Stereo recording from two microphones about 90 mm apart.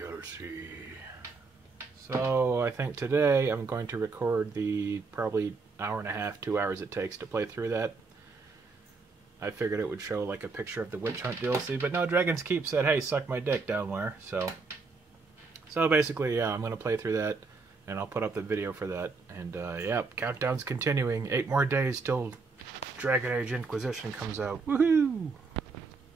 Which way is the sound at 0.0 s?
30° right (ahead or behind).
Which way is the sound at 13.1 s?
25° right (ahead or behind).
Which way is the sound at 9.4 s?
30° right (ahead or behind).